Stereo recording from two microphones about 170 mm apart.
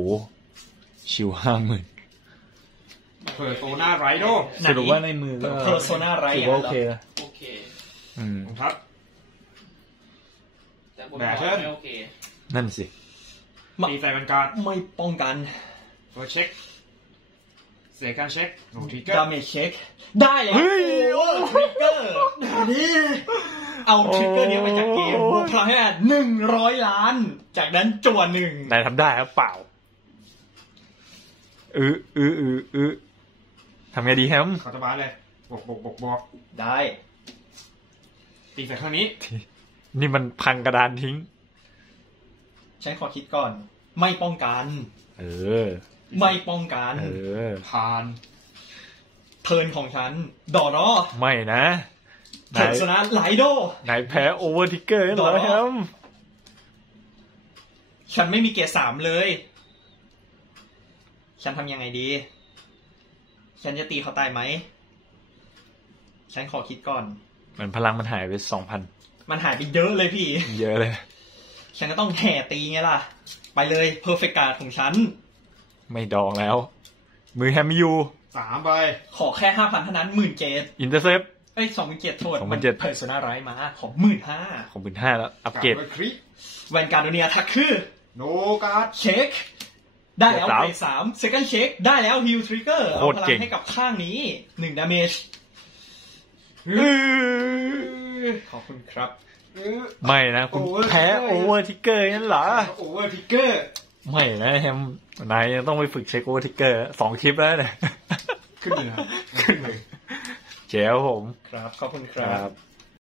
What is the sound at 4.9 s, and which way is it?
Speech, 25° right (ahead or behind).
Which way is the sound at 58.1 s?
40° left (ahead or behind).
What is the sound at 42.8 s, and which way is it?
Speech, 30° left (ahead or behind).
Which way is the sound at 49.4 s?
40° left (ahead or behind).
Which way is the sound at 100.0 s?
10° right (ahead or behind).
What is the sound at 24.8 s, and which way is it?
Speech, 15° right (ahead or behind).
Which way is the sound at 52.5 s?
45° left (ahead or behind).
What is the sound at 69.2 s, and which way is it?
Speech, 35° left (ahead or behind).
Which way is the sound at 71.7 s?
35° left (ahead or behind).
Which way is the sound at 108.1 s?
5° right (ahead or behind).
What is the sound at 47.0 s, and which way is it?
Speech, 10° right (ahead or behind).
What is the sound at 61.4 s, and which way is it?
Speech, 35° left (ahead or behind).